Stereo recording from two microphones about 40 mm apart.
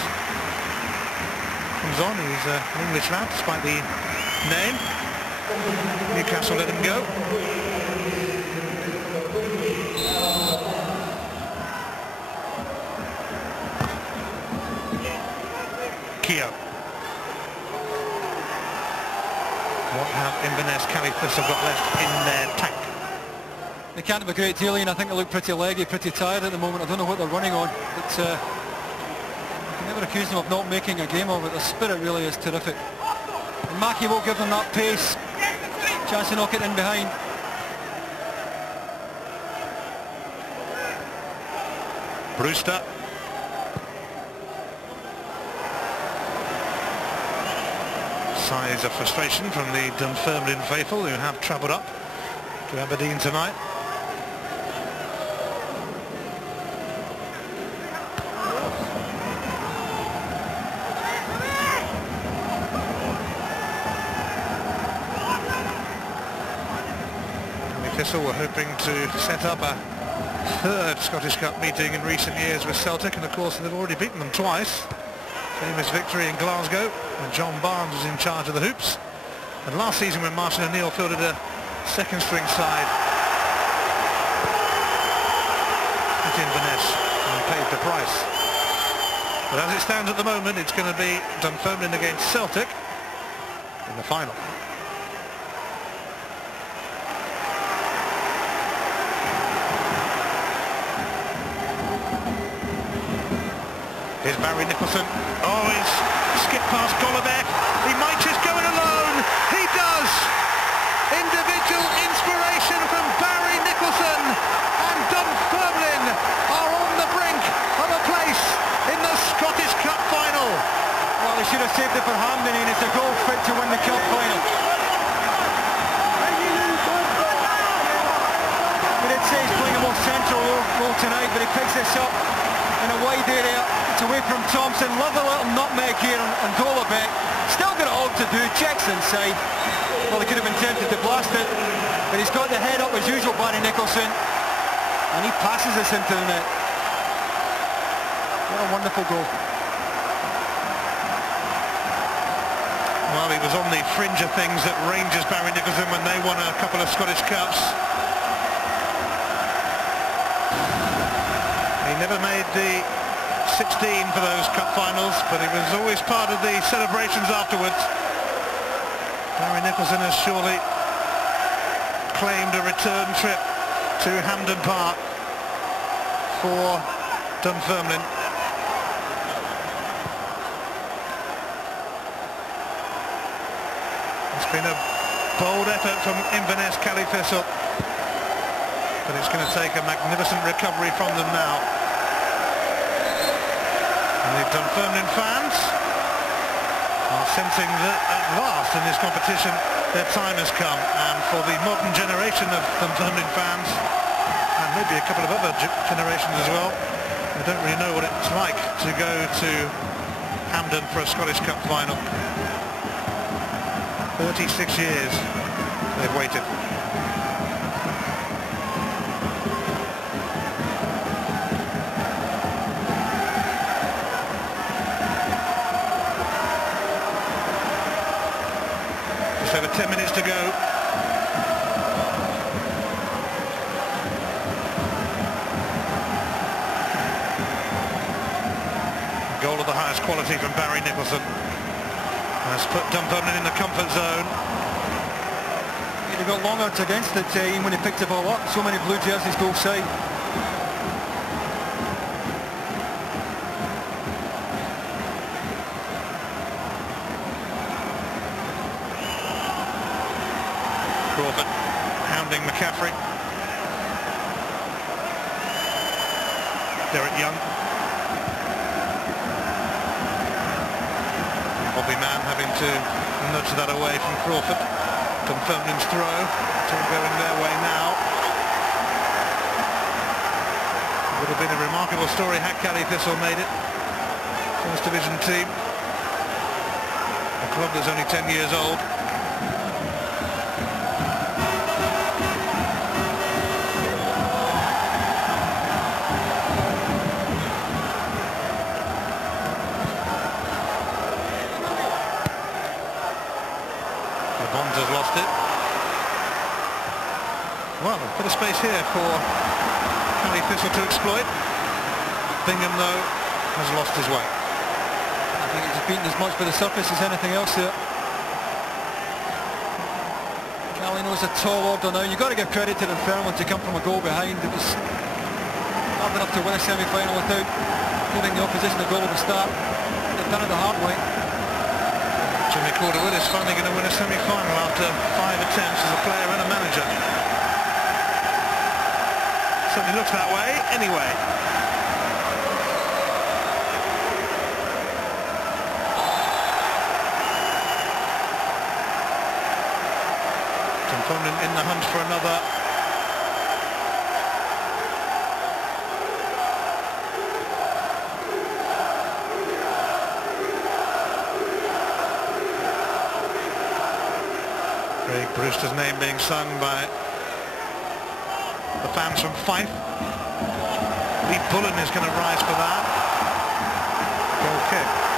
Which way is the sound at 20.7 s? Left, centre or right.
Centre.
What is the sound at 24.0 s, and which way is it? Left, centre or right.
Speech, centre.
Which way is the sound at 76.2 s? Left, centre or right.
Centre.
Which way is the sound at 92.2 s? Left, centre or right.
Centre.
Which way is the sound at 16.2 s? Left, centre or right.
Centre.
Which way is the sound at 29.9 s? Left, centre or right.
Centre.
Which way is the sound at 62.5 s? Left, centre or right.
Centre.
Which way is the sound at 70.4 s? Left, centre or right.
Centre.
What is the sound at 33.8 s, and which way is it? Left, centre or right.
Speech, centre.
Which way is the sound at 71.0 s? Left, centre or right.
Centre.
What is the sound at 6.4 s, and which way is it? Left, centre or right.
Speech, centre.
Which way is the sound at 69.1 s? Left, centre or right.
Centre.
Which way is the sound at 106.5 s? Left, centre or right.
Centre.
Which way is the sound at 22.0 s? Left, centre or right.
Centre.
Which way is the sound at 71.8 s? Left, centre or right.
Centre.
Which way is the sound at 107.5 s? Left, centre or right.
Centre.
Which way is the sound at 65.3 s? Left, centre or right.
Centre.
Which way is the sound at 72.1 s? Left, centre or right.
Centre.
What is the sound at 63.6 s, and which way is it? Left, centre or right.
Music, centre.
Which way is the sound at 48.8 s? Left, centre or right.
Centre.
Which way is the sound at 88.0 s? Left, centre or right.
Centre.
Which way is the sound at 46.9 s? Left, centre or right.
Centre.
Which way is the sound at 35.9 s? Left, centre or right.
Centre.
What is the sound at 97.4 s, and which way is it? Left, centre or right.
Vehicle, centre.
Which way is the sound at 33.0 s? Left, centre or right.
Centre.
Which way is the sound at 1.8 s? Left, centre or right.
Centre.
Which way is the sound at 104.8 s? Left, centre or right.
Centre.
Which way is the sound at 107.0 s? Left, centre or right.
Centre.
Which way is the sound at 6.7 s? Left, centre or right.
Centre.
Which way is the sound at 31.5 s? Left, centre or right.
Centre.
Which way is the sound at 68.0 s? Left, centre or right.
Centre.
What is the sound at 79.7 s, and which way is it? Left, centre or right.
Speech, centre.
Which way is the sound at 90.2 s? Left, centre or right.
Centre.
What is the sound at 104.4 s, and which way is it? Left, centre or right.
Speech, centre.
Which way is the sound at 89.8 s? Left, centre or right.
Centre.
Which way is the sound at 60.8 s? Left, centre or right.
Centre.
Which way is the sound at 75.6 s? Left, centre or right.
Centre.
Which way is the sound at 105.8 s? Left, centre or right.
Centre.